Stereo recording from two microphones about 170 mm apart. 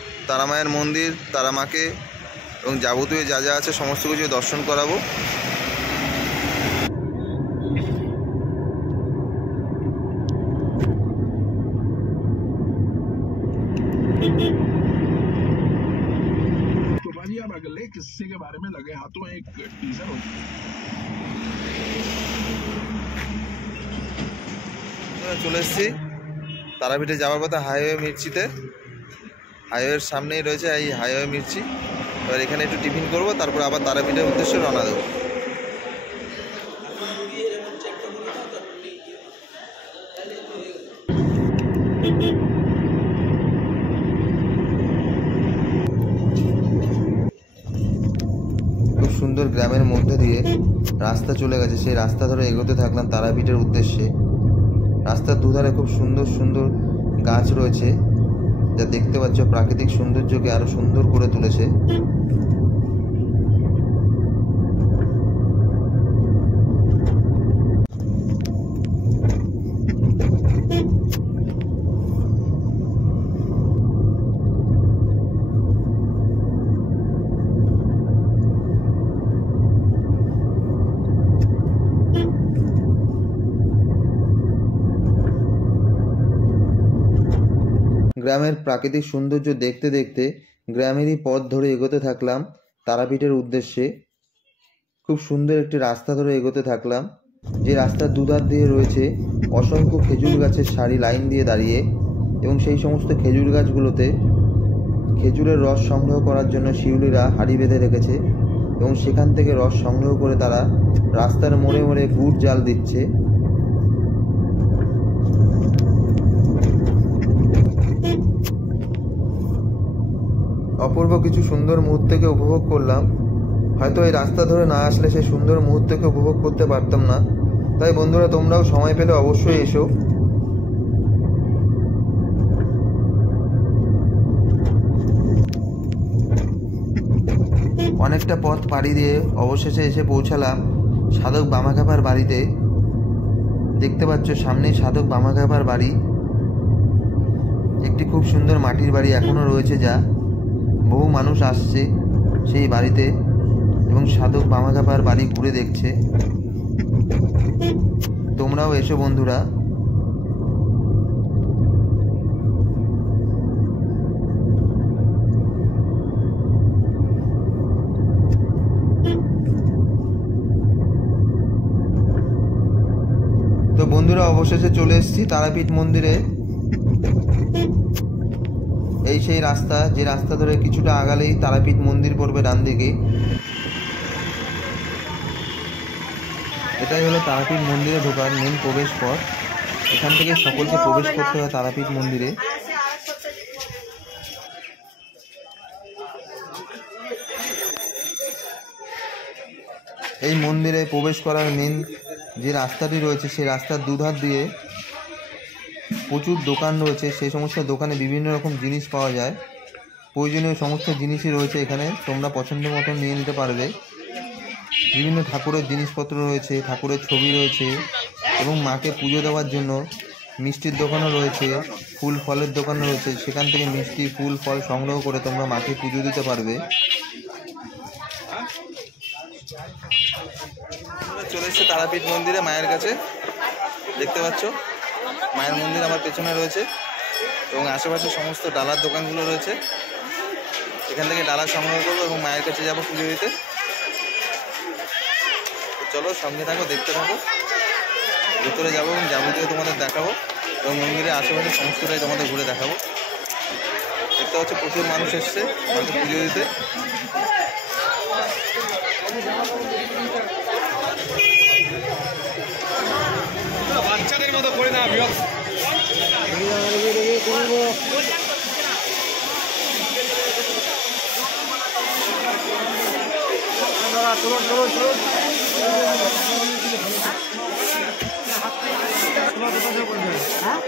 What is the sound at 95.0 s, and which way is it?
Speech, 15° left (ahead or behind).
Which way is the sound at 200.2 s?
20° left (ahead or behind).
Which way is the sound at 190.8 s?
10° left (ahead or behind).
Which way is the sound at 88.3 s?
15° left (ahead or behind).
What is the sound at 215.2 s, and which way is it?
Speech, 15° left (ahead or behind).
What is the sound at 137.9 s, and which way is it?
A man's voice, 15° left (ahead or behind).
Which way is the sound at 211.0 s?
20° left (ahead or behind).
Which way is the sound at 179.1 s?
15° left (ahead or behind).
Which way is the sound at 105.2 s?
15° left (ahead or behind).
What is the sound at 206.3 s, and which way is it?
Speech, 15° left (ahead or behind).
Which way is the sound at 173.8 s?
15° left (ahead or behind).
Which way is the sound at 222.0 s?
20° left (ahead or behind).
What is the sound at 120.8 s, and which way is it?
A man's voice, 10° left (ahead or behind).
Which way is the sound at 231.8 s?
5° left (ahead or behind).